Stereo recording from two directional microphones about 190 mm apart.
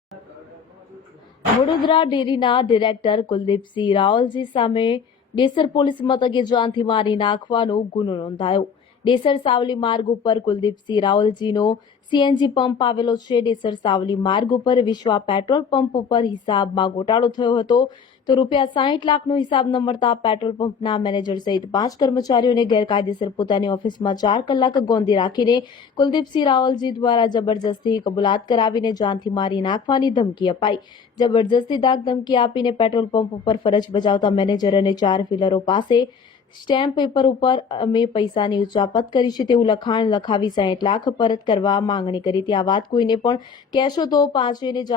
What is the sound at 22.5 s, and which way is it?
A woman's voice, 20° left (ahead or behind).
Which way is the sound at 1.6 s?
25° left (ahead or behind).